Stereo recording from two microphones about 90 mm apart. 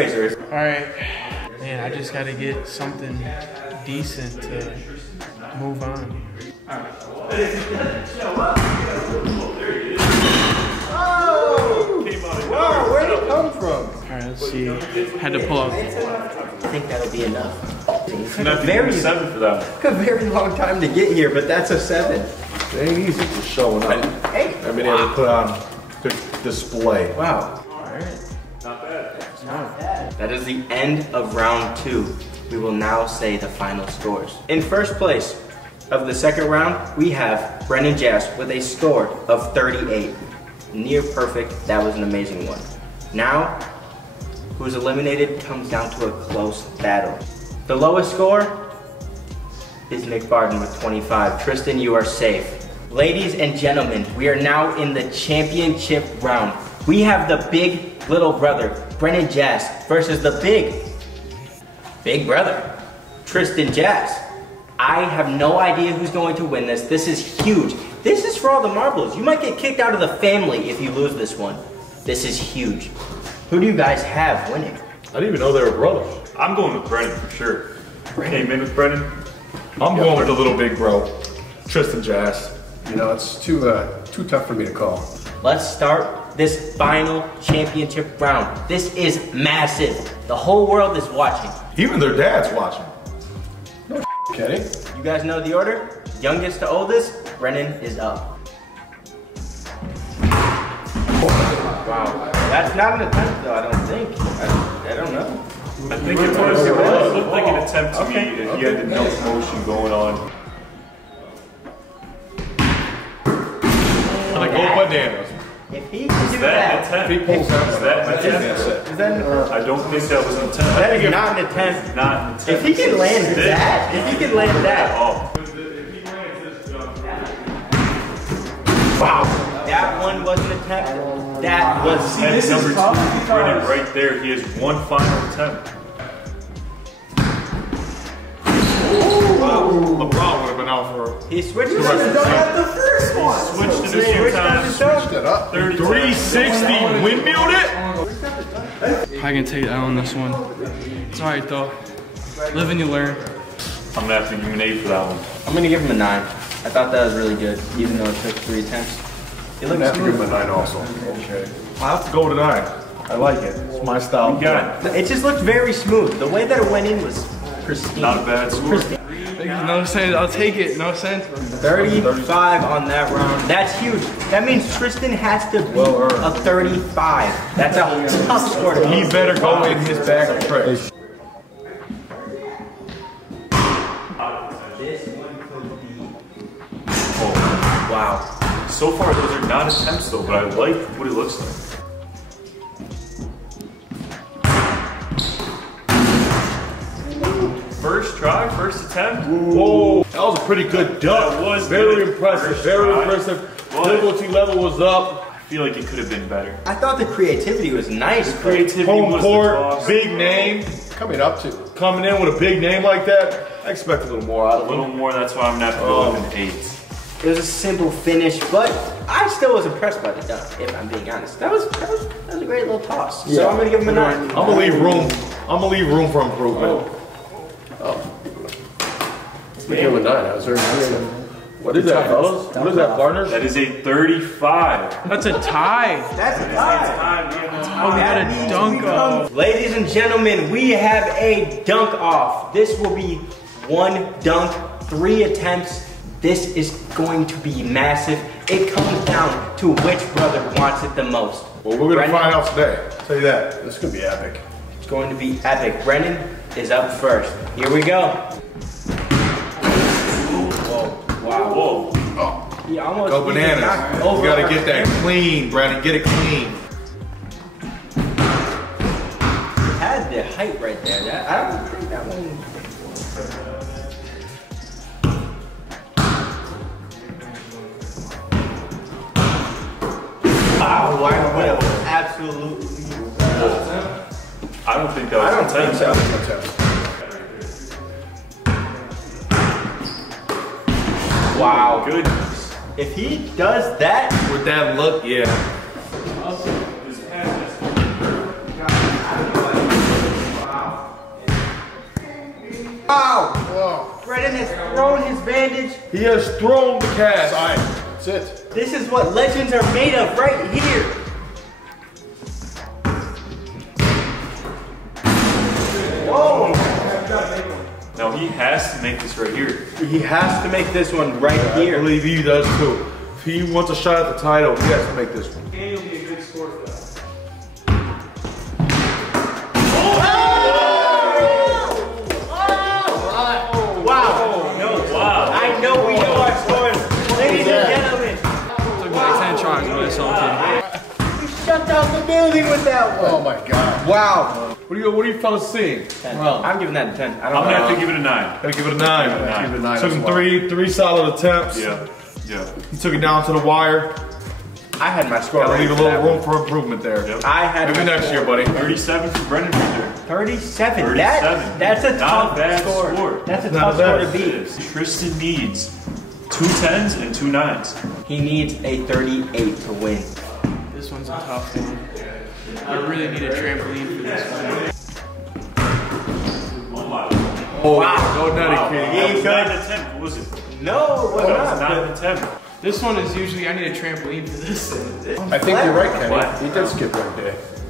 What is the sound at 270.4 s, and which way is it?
A man's voice, centre (ahead or behind).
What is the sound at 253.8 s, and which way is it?
A man's voice, centre (ahead or behind).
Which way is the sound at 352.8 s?
Centre (ahead or behind).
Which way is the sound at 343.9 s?
5° right (ahead or behind).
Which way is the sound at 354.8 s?
Centre (ahead or behind).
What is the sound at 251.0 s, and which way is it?
A man's voice, 5° right (ahead or behind).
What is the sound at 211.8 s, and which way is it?
A woman's voice, 5° left (ahead or behind).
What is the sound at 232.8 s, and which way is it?
A man's voice, centre (ahead or behind).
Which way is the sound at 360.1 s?
Centre (ahead or behind).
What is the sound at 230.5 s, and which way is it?
Speech, 25° left (ahead or behind).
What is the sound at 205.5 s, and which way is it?
A woman's voice, centre (ahead or behind).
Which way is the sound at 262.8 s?
Centre (ahead or behind).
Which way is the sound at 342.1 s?
Centre (ahead or behind).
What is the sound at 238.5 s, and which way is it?
A man's voice, centre (ahead or behind).